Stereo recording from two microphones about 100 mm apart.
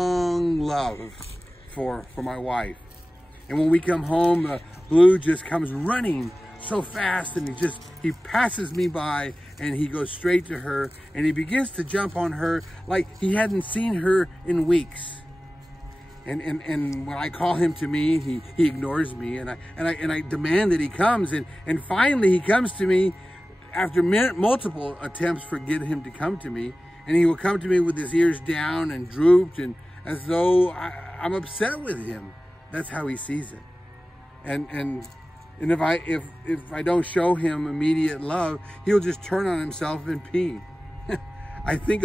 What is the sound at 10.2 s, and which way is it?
Speech, 5° left (ahead or behind).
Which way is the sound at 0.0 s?
Centre (ahead or behind).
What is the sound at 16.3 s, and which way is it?
Speech, 10° left (ahead or behind).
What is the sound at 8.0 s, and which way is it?
Speech, 5° left (ahead or behind).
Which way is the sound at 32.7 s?
15° left (ahead or behind).